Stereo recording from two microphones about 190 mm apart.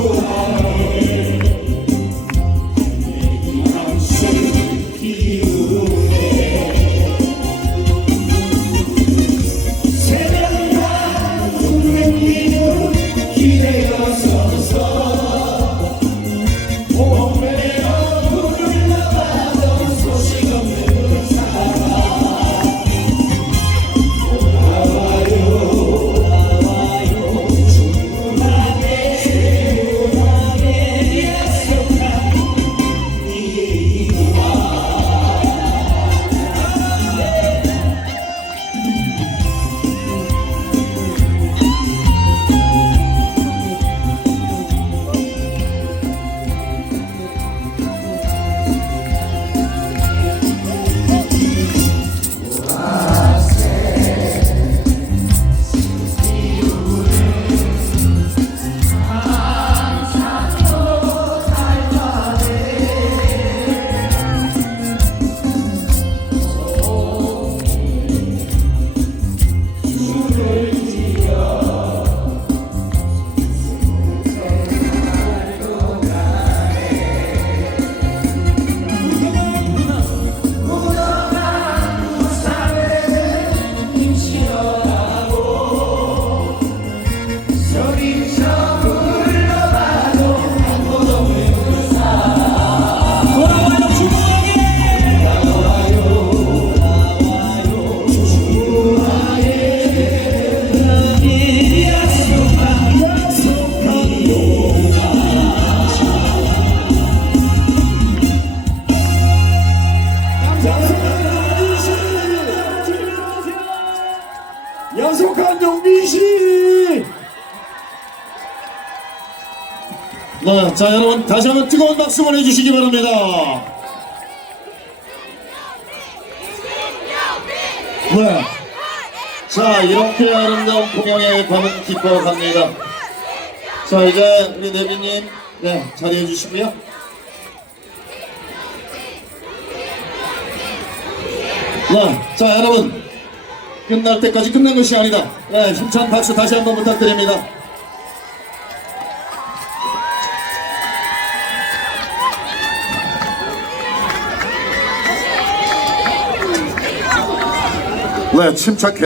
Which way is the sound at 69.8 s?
35° right (ahead or behind).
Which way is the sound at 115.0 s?
35° left (ahead or behind).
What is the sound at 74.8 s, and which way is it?
Music, 50° right (ahead or behind).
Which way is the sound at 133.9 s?
35° left (ahead or behind).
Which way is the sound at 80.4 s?
20° right (ahead or behind).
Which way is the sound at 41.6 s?
30° left (ahead or behind).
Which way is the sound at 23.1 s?
35° left (ahead or behind).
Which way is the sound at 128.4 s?
Centre (ahead or behind).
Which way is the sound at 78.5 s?
50° right (ahead or behind).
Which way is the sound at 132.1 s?
Centre (ahead or behind).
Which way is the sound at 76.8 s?
65° right (ahead or behind).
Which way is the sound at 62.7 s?
15° right (ahead or behind).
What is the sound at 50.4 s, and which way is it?
Music, 45° left (ahead or behind).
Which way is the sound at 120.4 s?
35° left (ahead or behind).